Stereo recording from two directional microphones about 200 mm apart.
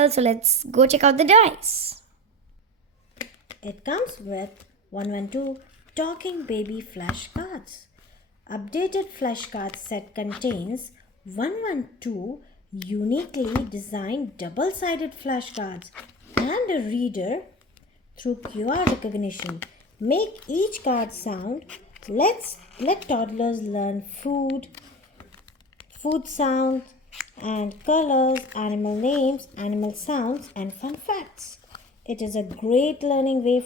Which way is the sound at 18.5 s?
40° left (ahead or behind).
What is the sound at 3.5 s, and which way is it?
Speech, 40° left (ahead or behind).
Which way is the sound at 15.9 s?
5° left (ahead or behind).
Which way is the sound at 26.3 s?
35° left (ahead or behind).